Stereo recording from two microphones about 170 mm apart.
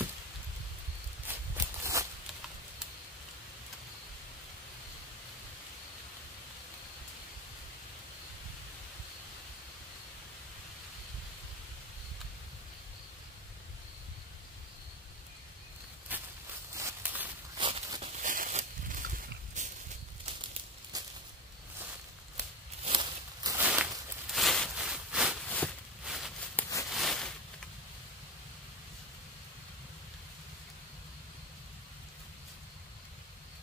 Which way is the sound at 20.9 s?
20° right (ahead or behind).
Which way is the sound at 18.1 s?
50° right (ahead or behind).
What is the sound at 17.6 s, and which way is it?
Walk, 30° right (ahead or behind).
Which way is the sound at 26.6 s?
20° left (ahead or behind).